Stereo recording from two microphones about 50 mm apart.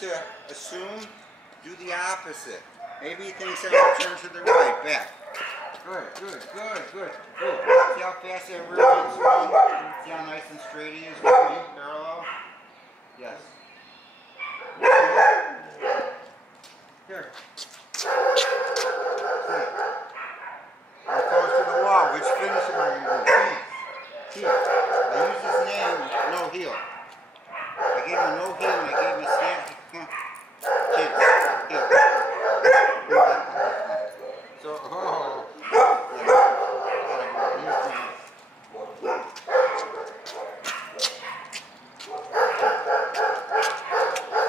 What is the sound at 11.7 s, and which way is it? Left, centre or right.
Dog, centre.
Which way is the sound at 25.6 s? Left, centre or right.
Centre.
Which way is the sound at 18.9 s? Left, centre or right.
Left.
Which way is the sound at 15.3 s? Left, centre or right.
Left.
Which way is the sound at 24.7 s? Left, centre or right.
Left.